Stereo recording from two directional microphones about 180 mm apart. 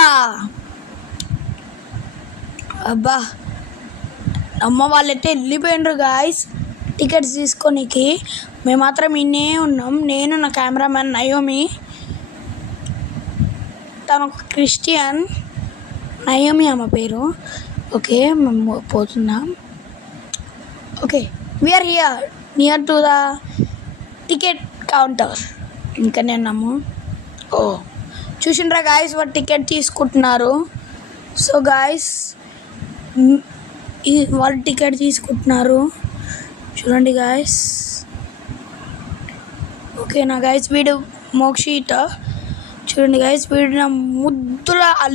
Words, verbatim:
అబ్బా అమ్మ వాళ్ళైతే వెళ్ళిపోయినరు గాయస్ టికెట్స్ తీసుకోనికి. మేము మాత్రం ఇన్నే ఉన్నాం, నేను నా కెమెరామ్యాన్ నయోమి, తను క్రిస్టియన్, నయోమి అమ్మ పేరు. ఓకే మేము పోతున్నాం. Okay we are here near to the ticket counter. ఇంకా నేనమ్ము ఓ చూసిండ్రా గాయస్ వాడు టికెట్ తీసుకుంటున్నారు. సో గాయస్ ఈ వాళ్ళు టికెట్ తీసుకుంటున్నారు చూడండి గాయస్. ఓకేనా గాయస్ వీడు మోక్షిత చూడండి గాయస్ వీడు నా ముద్దుల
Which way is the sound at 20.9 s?
20° left (ahead or behind).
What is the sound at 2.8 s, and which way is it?
Speech, 30° left (ahead or behind).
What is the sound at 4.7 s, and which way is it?
A woman's voice, 30° left (ahead or behind).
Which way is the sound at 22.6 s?
20° left (ahead or behind).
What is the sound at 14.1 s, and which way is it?
A woman's voice, 30° left (ahead or behind).